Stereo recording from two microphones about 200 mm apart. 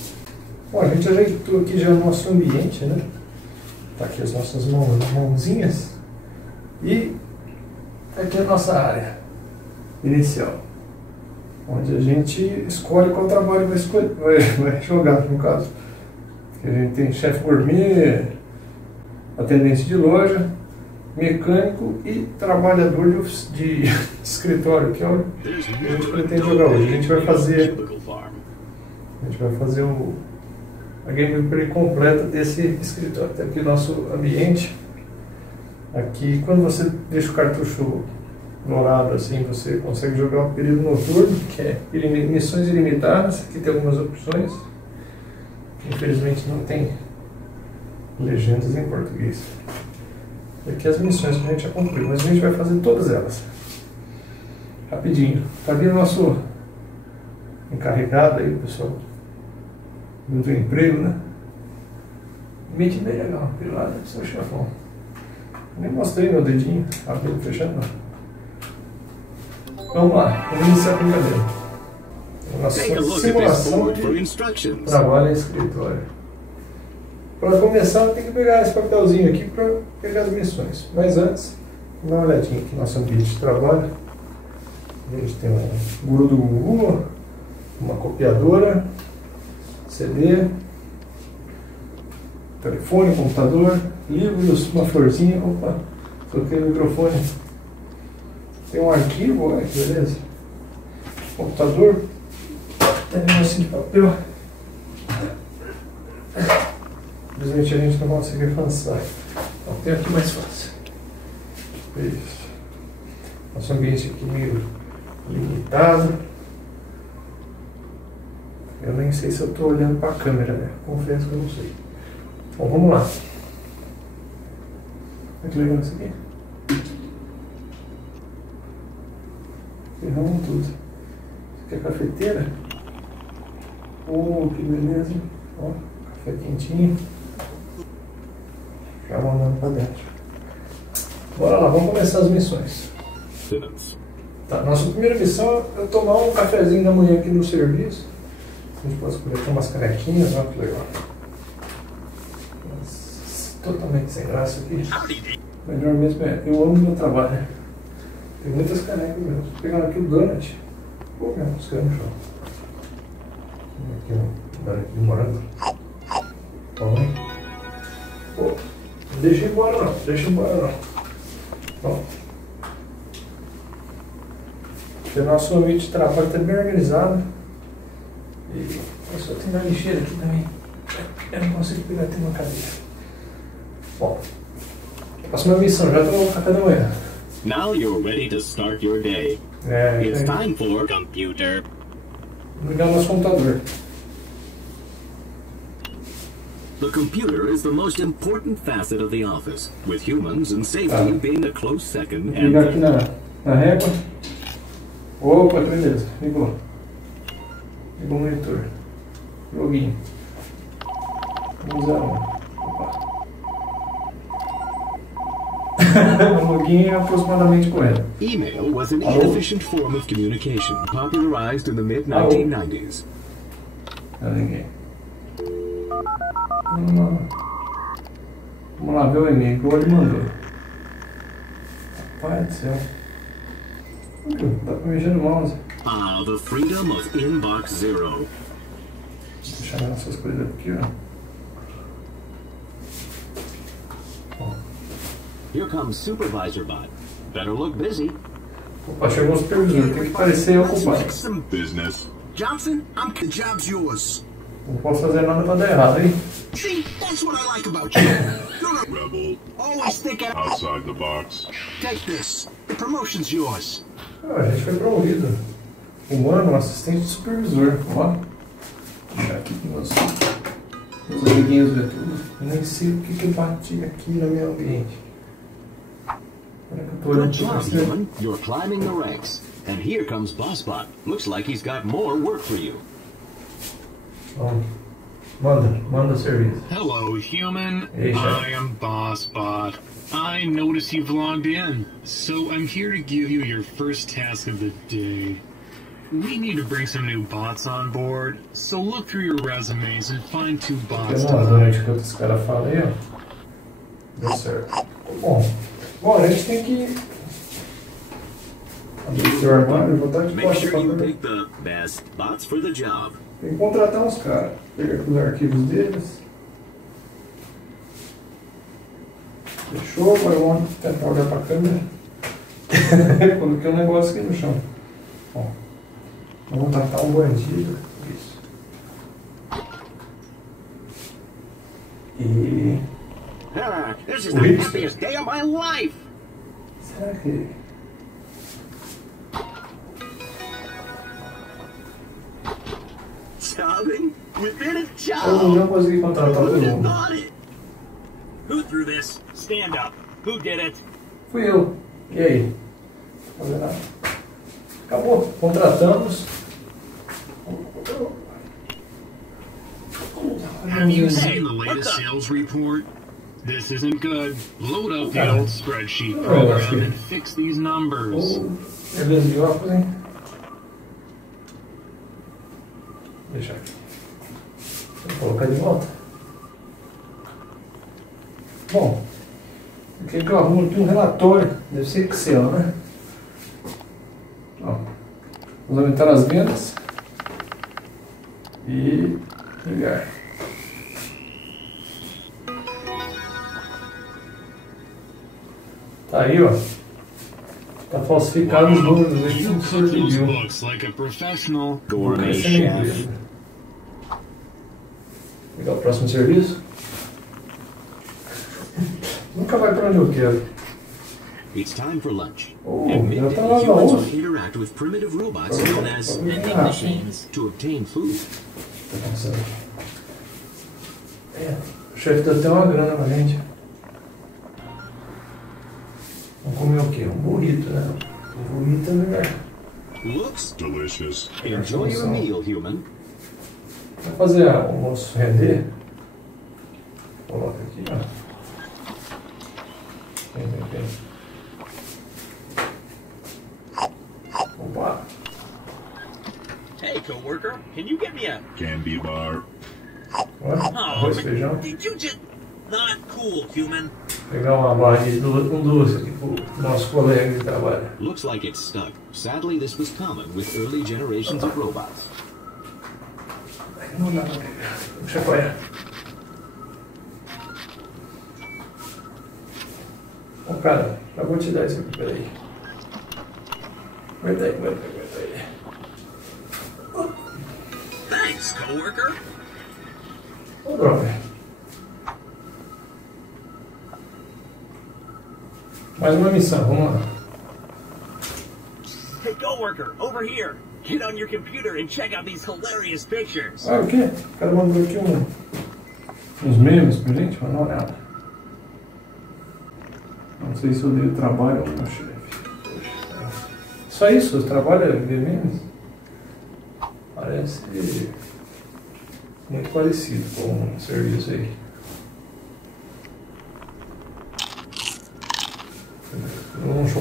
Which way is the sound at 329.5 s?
5° left (ahead or behind).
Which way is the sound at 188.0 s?
35° left (ahead or behind).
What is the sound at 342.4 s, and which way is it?
Cupboard open or close, 5° left (ahead or behind).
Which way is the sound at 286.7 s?
25° left (ahead or behind).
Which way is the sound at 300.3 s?
35° right (ahead or behind).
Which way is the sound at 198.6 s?
40° right (ahead or behind).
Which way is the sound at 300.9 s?
20° right (ahead or behind).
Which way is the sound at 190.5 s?
40° left (ahead or behind).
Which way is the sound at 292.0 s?
35° right (ahead or behind).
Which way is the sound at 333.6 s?
15° right (ahead or behind).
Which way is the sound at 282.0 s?
5° left (ahead or behind).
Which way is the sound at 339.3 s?
5° left (ahead or behind).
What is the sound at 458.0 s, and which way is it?
Speech, 35° left (ahead or behind).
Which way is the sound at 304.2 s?
Centre (ahead or behind).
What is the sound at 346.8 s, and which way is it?
Music, 80° right.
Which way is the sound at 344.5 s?
Centre (ahead or behind).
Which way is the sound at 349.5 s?
15° left (ahead or behind).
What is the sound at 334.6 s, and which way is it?
Speech, 10° right (ahead or behind).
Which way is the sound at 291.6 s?
20° right (ahead or behind).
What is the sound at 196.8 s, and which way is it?
Speech, 90° right.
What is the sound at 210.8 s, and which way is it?
Telephone, centre (ahead or behind).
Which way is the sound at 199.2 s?
70° right (ahead or behind).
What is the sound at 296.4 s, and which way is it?
Speech, centre (ahead or behind).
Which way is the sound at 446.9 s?
15° left (ahead or behind).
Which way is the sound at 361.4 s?
90° right.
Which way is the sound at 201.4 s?
45° right (ahead or behind).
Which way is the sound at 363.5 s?
10° left (ahead or behind).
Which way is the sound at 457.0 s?
5° right (ahead or behind).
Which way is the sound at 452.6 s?
35° left (ahead or behind).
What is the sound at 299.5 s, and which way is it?
Speech, 15° right (ahead or behind).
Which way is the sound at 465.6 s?
5° right (ahead or behind).